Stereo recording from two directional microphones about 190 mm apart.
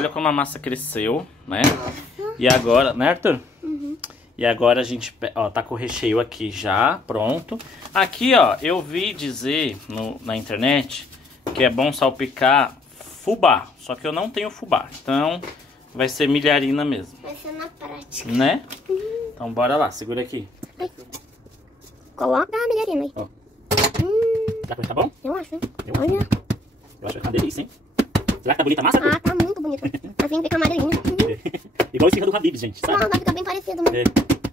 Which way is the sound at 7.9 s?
5° left (ahead or behind).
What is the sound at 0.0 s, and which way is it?
Speech, 5° left (ahead or behind).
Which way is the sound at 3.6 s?
10° right (ahead or behind).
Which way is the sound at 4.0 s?
5° right (ahead or behind).